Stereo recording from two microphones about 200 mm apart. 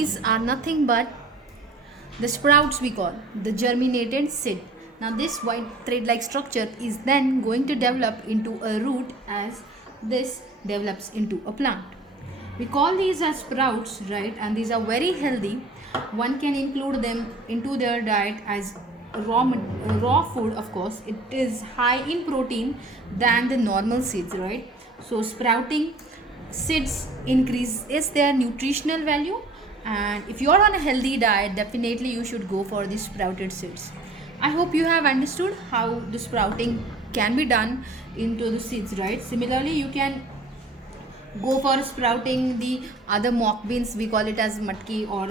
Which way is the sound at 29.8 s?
Centre (ahead or behind).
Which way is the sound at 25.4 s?
Centre (ahead or behind).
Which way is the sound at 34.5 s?
40° right (ahead or behind).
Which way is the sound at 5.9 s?
45° right (ahead or behind).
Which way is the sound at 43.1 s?
40° right (ahead or behind).